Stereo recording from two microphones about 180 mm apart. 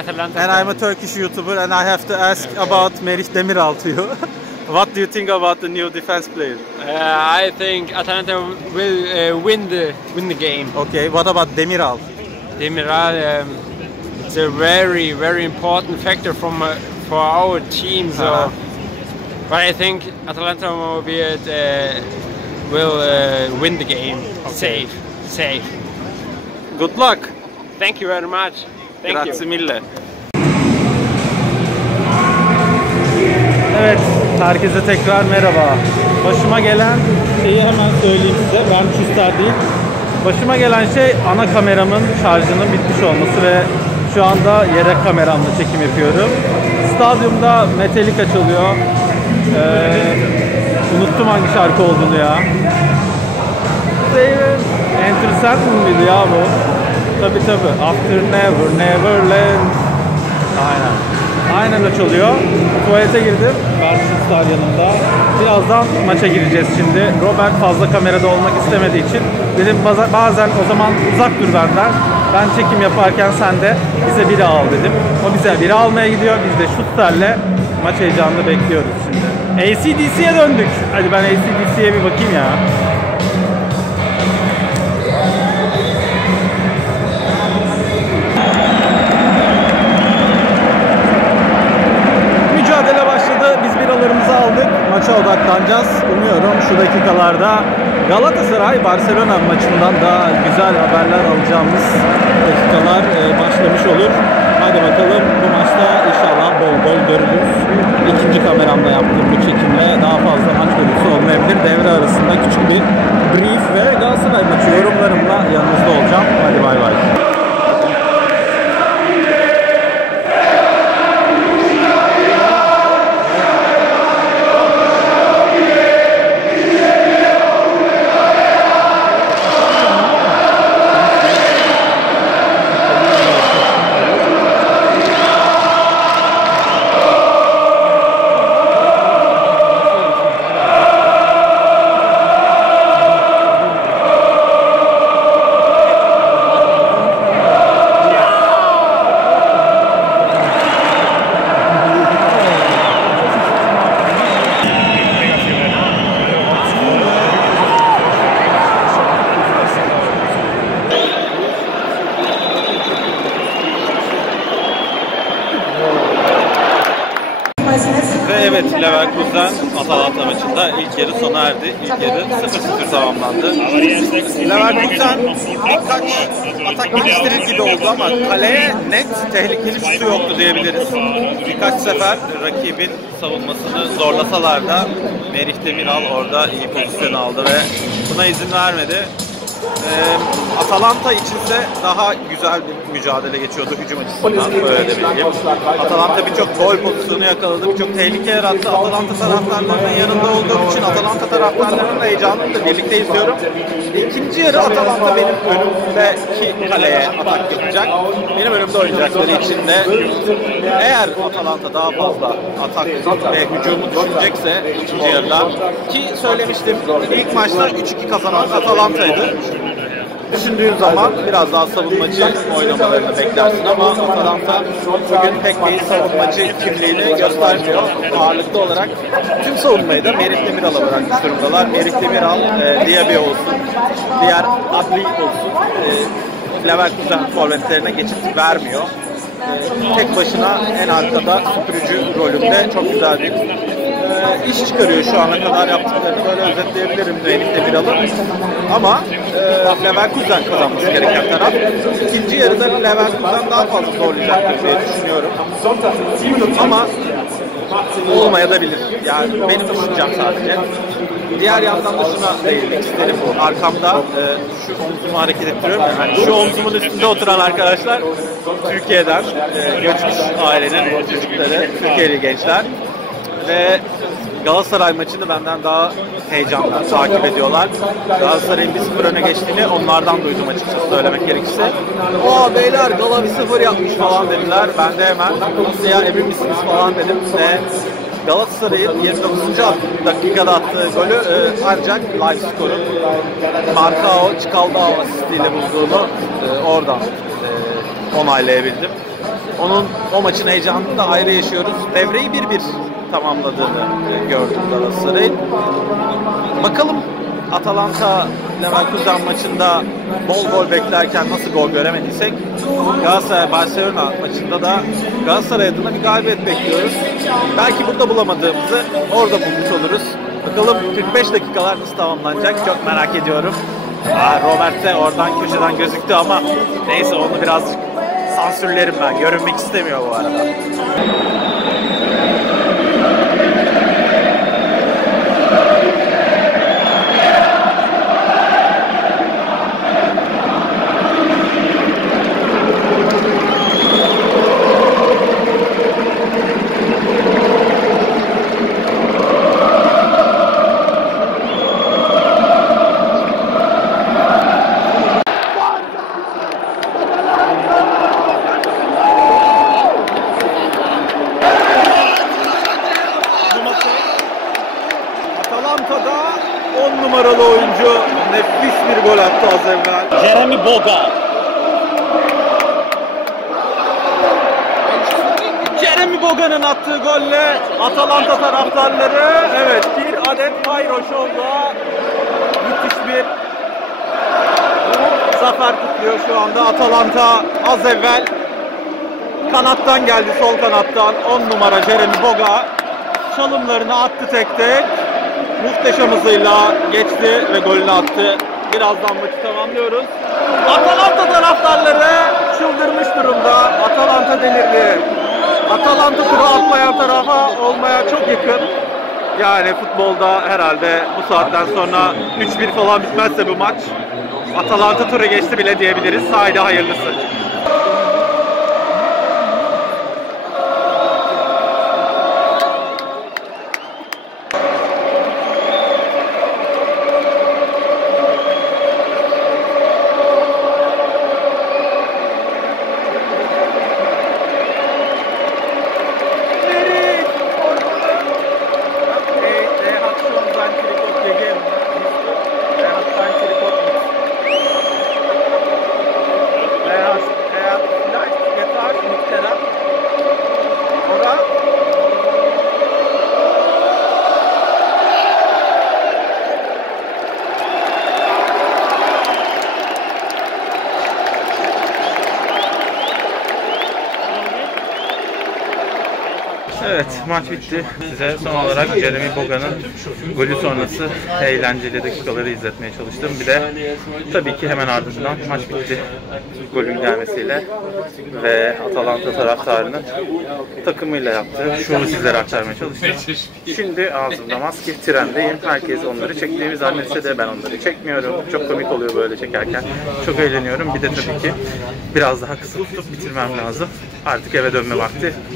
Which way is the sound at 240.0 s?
20° right (ahead or behind).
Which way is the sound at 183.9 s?
10° right (ahead or behind).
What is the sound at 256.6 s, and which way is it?
A man's voice, 20° right (ahead or behind).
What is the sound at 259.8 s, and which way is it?
A man's voice, 20° right (ahead or behind).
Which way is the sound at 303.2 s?
20° right (ahead or behind).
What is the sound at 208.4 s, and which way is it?
Speech, 20° right (ahead or behind).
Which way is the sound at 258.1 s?
20° right (ahead or behind).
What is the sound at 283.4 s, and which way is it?
A man's voice, 15° right (ahead or behind).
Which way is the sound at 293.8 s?
15° right (ahead or behind).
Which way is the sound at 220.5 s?
20° right (ahead or behind).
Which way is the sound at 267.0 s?
10° right (ahead or behind).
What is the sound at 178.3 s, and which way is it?
A man's voice, 15° right (ahead or behind).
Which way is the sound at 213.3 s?
25° right (ahead or behind).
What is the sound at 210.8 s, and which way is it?
Speech, 20° right (ahead or behind).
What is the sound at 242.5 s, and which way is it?
A man's voice, 20° right (ahead or behind).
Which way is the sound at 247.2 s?
15° right (ahead or behind).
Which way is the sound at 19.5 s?
10° right (ahead or behind).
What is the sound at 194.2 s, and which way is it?
Speech, 20° right (ahead or behind).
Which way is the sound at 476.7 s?
10° right (ahead or behind).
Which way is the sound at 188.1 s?
15° right (ahead or behind).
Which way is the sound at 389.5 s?
15° right (ahead or behind).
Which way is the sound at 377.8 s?
10° right (ahead or behind).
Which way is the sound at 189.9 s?
15° right (ahead or behind).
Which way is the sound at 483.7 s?
10° right (ahead or behind).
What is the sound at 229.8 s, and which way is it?
Speech, 15° right (ahead or behind).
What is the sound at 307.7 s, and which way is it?
Speech, 15° right (ahead or behind).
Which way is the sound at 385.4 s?
10° right (ahead or behind).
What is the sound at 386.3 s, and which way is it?
Speech, 20° right (ahead or behind).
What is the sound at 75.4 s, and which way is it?
Speech, centre (ahead or behind).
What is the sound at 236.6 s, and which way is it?
A man's voice, 15° right (ahead or behind).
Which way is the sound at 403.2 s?
10° left (ahead or behind).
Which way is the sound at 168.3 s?
10° right (ahead or behind).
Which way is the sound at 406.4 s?
10° left (ahead or behind).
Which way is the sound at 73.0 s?
Centre (ahead or behind).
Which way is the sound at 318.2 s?
15° right (ahead or behind).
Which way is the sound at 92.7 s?
5° right (ahead or behind).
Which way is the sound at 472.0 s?
10° right (ahead or behind).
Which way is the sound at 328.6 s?
15° right (ahead or behind).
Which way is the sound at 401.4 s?
5° right (ahead or behind).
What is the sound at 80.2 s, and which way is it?
Speech, centre (ahead or behind).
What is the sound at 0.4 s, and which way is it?
Speech, 15° right (ahead or behind).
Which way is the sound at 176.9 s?
45° right (ahead or behind).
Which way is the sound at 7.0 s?
Centre (ahead or behind).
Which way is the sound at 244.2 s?
20° right (ahead or behind).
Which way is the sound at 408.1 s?
10° left (ahead or behind).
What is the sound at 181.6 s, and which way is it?
A man's voice, 15° right (ahead or behind).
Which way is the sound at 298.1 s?
15° right (ahead or behind).